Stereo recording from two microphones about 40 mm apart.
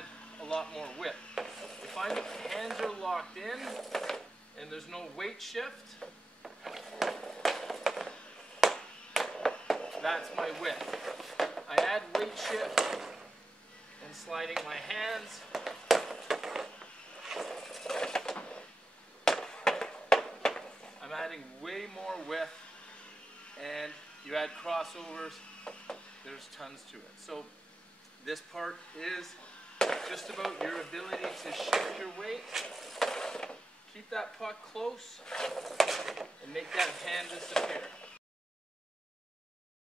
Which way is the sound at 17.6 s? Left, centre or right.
Centre.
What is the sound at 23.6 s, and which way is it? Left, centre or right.
Speech, centre.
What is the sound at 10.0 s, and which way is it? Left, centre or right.
Speech, centre.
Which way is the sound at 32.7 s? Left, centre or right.
Centre.